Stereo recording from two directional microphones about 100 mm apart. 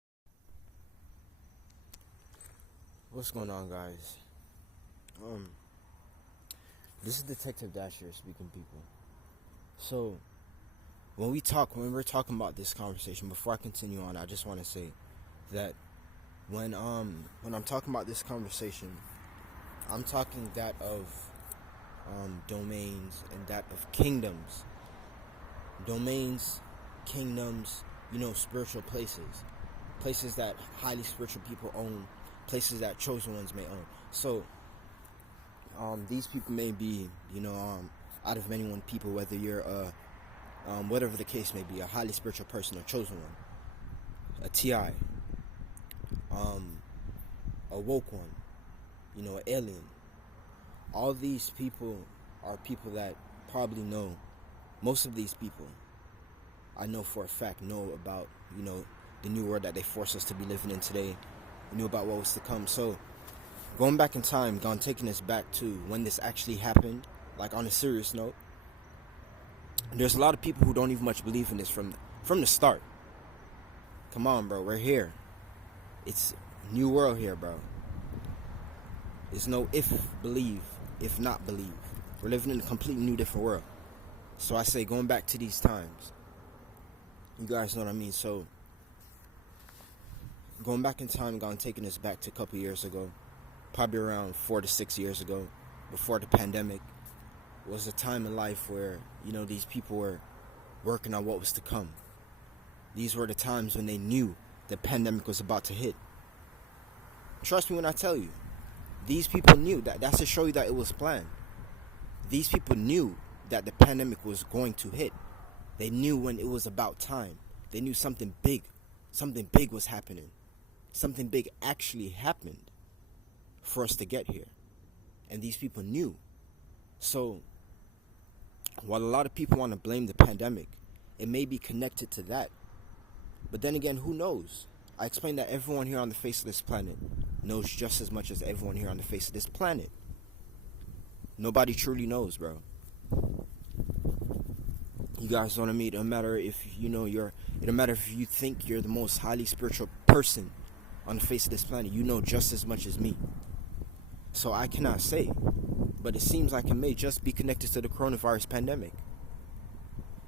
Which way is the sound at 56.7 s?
60° right (ahead or behind).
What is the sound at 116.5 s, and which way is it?
Speech, 90° right.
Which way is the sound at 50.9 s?
75° right (ahead or behind).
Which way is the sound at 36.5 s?
65° right (ahead or behind).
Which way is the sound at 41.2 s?
90° right.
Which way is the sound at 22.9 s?
90° right.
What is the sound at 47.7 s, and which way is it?
Speech, 90° right.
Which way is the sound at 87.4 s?
60° right (ahead or behind).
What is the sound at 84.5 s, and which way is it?
Speech, 90° right.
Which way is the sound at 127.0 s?
90° right.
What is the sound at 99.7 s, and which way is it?
Speech, 90° right.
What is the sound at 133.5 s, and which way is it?
A man's voice, 65° right (ahead or behind).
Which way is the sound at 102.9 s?
90° right.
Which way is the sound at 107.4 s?
90° right.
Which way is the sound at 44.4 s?
90° right.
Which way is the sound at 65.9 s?
90° right.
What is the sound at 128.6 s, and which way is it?
Speech, 85° right.